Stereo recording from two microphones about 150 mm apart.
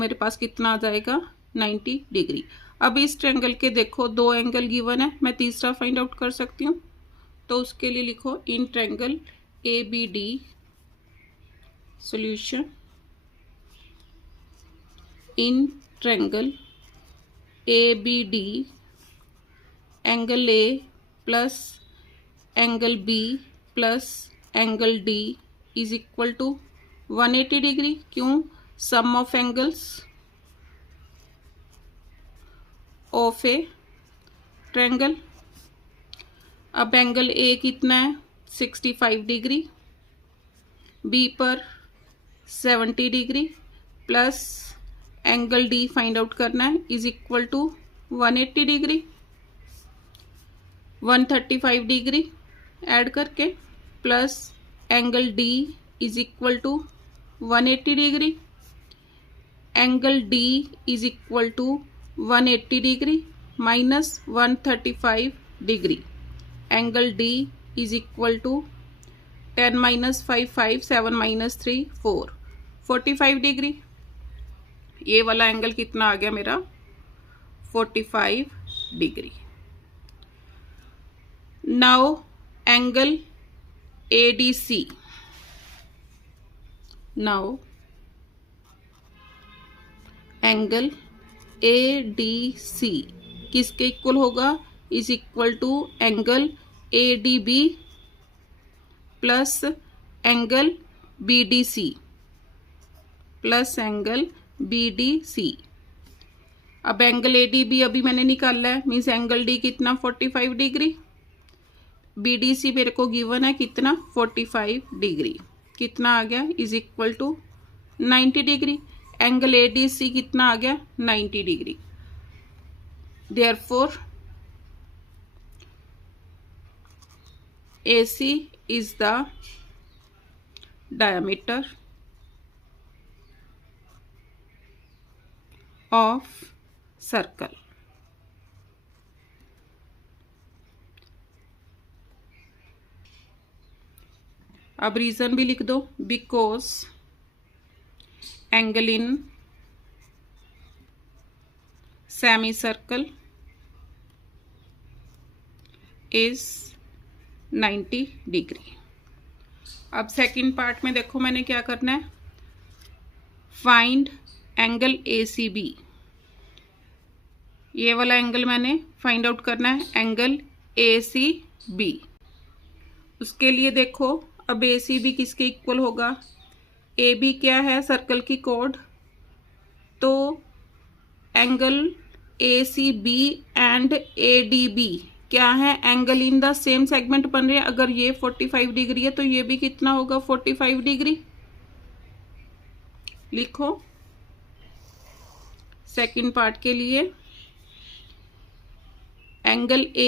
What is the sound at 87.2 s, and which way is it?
A woman's voice, 30° left (ahead or behind).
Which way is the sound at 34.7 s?
25° left (ahead or behind).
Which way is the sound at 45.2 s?
25° left (ahead or behind).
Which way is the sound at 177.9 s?
15° left (ahead or behind).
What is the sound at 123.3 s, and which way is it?
Speech, 20° left (ahead or behind).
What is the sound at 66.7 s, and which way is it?
A woman's voice, 25° left (ahead or behind).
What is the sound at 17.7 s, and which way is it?
Speech, 30° left (ahead or behind).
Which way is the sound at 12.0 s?
35° left (ahead or behind).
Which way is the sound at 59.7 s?
25° left (ahead or behind).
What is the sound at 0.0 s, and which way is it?
Speech, 25° left (ahead or behind).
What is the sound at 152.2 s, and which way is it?
Speech, 10° left (ahead or behind).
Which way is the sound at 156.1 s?
5° left (ahead or behind).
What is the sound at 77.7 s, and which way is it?
A woman's voice, 15° left (ahead or behind).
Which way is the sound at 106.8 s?
25° left (ahead or behind).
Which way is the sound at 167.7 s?
5° left (ahead or behind).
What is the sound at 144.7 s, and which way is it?
Speech, 15° left (ahead or behind).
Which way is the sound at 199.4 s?
20° left (ahead or behind).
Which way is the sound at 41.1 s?
25° left (ahead or behind).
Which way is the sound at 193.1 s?
20° left (ahead or behind).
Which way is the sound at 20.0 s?
30° left (ahead or behind).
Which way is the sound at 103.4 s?
20° left (ahead or behind).